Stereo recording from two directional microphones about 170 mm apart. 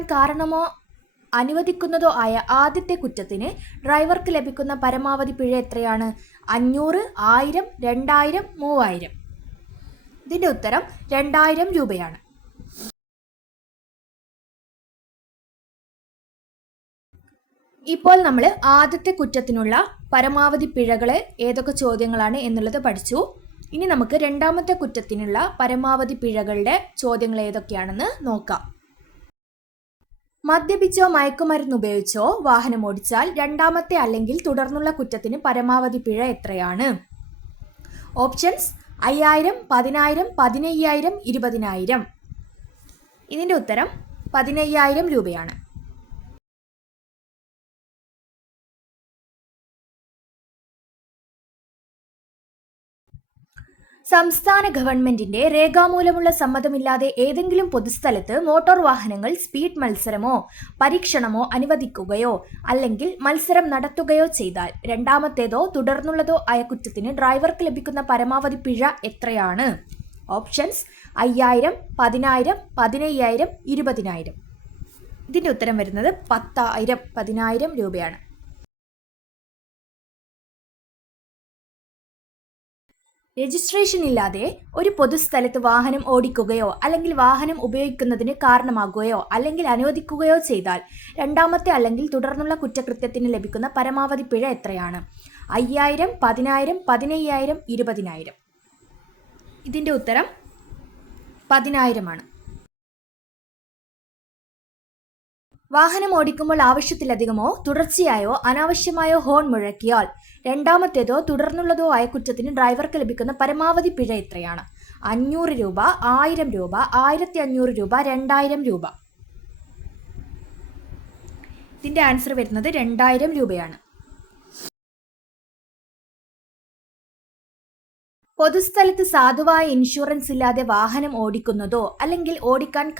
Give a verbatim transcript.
കാരണമോ അനുവദിക്കുന്നതോ ആയ ആദ്യത്തെ കുറ്റത്തിന് ഡ്രൈവർക്ക് ലഭിക്കുന്ന പരമാവധി പിഴ എത്രയാണ്? അഞ്ഞൂറ്, ആയിരം, രണ്ടായിരം, മൂവായിരം. ഇതിൻ്റെ ഉത്തരം രണ്ടായിരം രൂപയാണ്. ഇപ്പോൾ നമ്മൾ ആദ്യത്തെ കുറ്റത്തിനുള്ള പരമാവധി പിഴകൾ ഏതൊക്കെ ചോദ്യങ്ങളാണ് എന്നുള്ളത് പഠിച്ചു. ഇനി നമുക്ക് രണ്ടാമത്തെ കുറ്റത്തിനുള്ള പരമാവധി പിഴകളുടെ ചോദ്യങ്ങൾ ഏതൊക്കെയാണെന്ന് നോക്കാം. മദ്യപിച്ചോ മയക്കുമരുന്ന് ഉപയോഗിച്ചോ വാഹനം ഓടിച്ചാൽ രണ്ടാമത്തെ അല്ലെങ്കിൽ തുടർന്നുള്ള കുറ്റത്തിന് പരമാവധി പിഴ എത്രയാണ്? ഓപ്ഷൻസ് അയ്യായിരം, പതിനായിരം, പതിനയ്യായിരം, ഇരുപതിനായിരം. ഇതിൻ്റെ ഉത്തരം പതിനയ്യായിരം രൂപയാണ്. സംസ്ഥാന ഗവൺമെന്റിന്റെ രേഖാമൂലമുള്ള സമ്മതമില്ലാതെ ഏതെങ്കിലും പൊതുസ്ഥലത്ത് മോട്ടോർ വാഹനങ്ങൾ സ്പീഡ് മത്സരമോ പരീക്ഷണമോ അനുവദിക്കുകയോ അല്ലെങ്കിൽ മത്സരം നടത്തുകയോ ചെയ്താൽ രണ്ടാമത്തേതോ തുടർന്നുള്ളതോ ആയ കുറ്റത്തിന് ഡ്രൈവർക്ക് ലഭിക്കുന്ന പരമാവധി പിഴ എത്രയാണ്? ഓപ്ഷൻസ് അയ്യായിരം, പതിനായിരം, പതിനയ്യായിരം, ഇരുപതിനായിരം. ഇതിൻ്റെ ഉത്തരം വരുന്നത് പത്തായിരം പതിനായിരം രൂപയാണ്. രജിസ്ട്രേഷൻ ഇല്ലാതെ ഒരു പൊതുസ്ഥലത്ത് വാഹനം ഓടിക്കുകയോ അല്ലെങ്കിൽ വാഹനം ഉപയോഗിക്കുന്നതിന് കാരണമാകുകയോ അല്ലെങ്കിൽ അനുവദിക്കുകയോ ചെയ്താൽ രണ്ടാമത്തെ അല്ലെങ്കിൽ തുടർന്നുള്ള കുറ്റകൃത്യത്തിന് ലഭിക്കുന്ന പരമാവധി പിഴ എത്രയാണ്? അയ്യായിരം, പതിനായിരം, പതിനയ്യായിരം, ഇരുപതിനായിരം. ഇതിൻ്റെ ഉത്തരം പതിനായിരമാണ്. വാഹനം ഓടിക്കുമ്പോൾ ആവശ്യത്തിലധികമോ തുടർച്ചയായോ അനാവശ്യമായോ ഹോൺ മുഴക്കിയാൽ രണ്ടാമത്തേതോ തുടർന്നുള്ളതോ ആയ കുറ്റത്തിന് ഡ്രൈവർക്ക് ലഭിക്കുന്ന പരമാവധി പിഴ എത്രയാണ്? അഞ്ഞൂറ് രൂപ, ആയിരം രൂപ, ആയിരത്തി അഞ്ഞൂറ് രൂപ, രണ്ടായിരം രൂപ. ഇതിൻ്റെ ആൻസർ വരുന്നത് രണ്ടായിരം രൂപയാണ്. പൊതുസ്ഥലത്ത് സാധുവായ ഇൻഷുറൻസ് ഇല്ലാതെ വാഹനം ഓടിക്കുന്നതോ അല്ലെങ്കിൽ ഓടിക്കാൻ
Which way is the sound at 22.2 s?
25° right (ahead or behind).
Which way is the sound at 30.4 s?
15° right (ahead or behind).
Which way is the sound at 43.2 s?
35° right (ahead or behind).